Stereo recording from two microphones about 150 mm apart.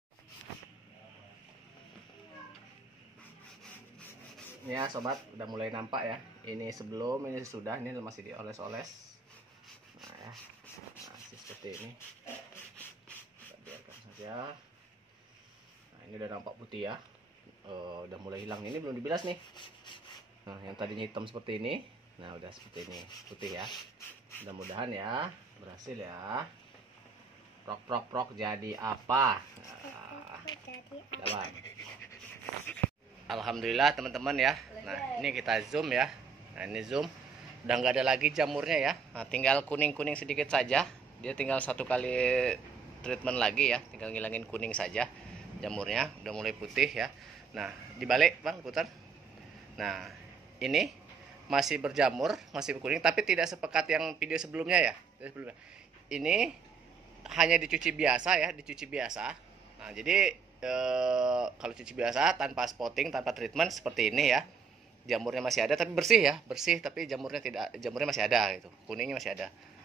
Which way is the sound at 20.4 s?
30° right (ahead or behind).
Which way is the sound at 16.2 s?
30° right (ahead or behind).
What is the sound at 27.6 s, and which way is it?
Speech, 25° right (ahead or behind).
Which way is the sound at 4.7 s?
25° right (ahead or behind).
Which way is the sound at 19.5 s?
30° left (ahead or behind).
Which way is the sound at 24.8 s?
30° right (ahead or behind).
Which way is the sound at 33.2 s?
Centre (ahead or behind).